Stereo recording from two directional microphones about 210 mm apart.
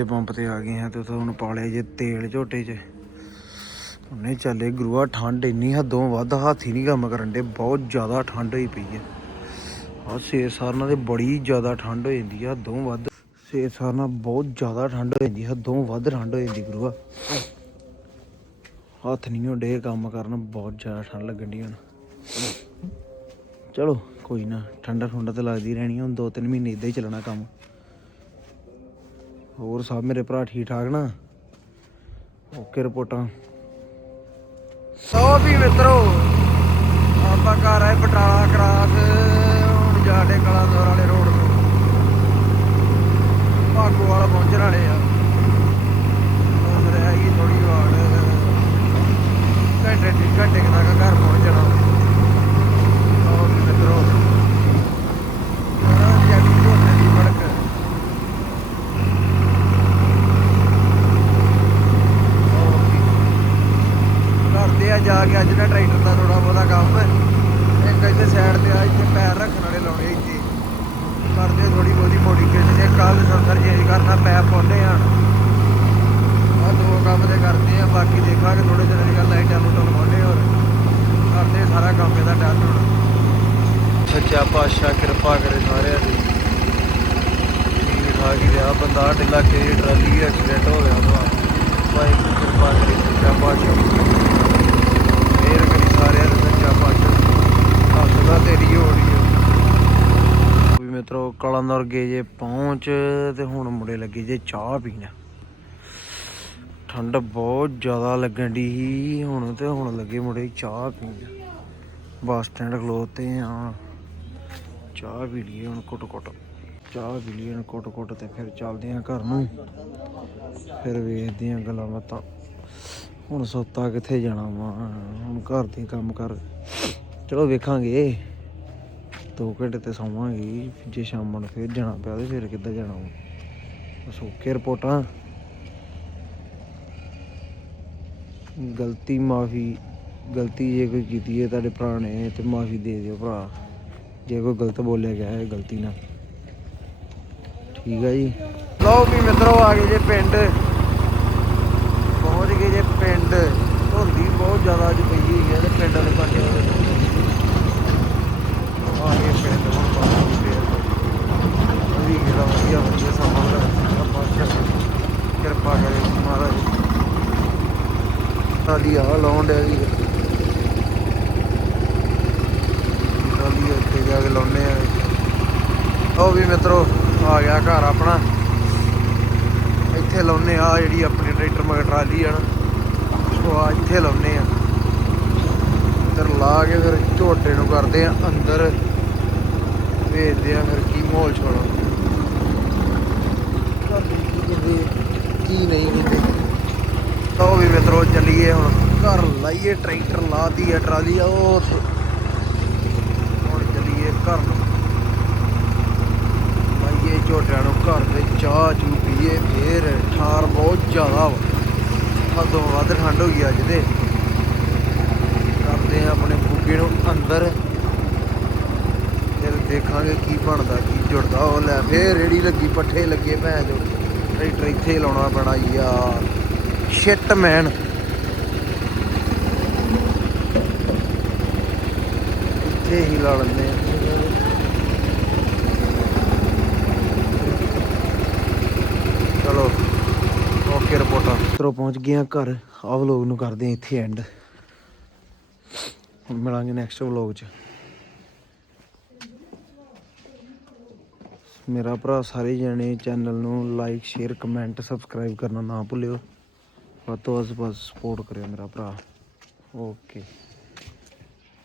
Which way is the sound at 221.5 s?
15° right (ahead or behind).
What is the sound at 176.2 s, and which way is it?
Speech, 15° right (ahead or behind).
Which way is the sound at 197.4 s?
15° right (ahead or behind).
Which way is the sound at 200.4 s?
15° right (ahead or behind).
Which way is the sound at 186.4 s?
20° right (ahead or behind).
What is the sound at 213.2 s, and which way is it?
Speech, 15° right (ahead or behind).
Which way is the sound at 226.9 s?
15° right (ahead or behind).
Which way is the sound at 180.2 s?
15° right (ahead or behind).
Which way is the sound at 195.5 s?
25° right (ahead or behind).